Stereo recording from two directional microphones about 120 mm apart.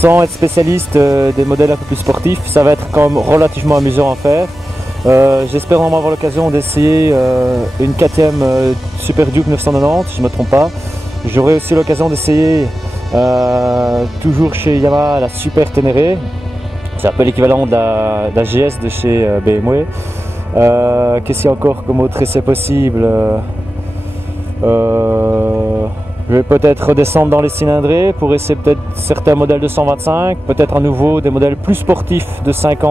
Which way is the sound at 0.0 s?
20° right (ahead or behind).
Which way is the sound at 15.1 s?
20° right (ahead or behind).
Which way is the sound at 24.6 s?
20° right (ahead or behind).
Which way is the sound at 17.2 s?
20° right (ahead or behind).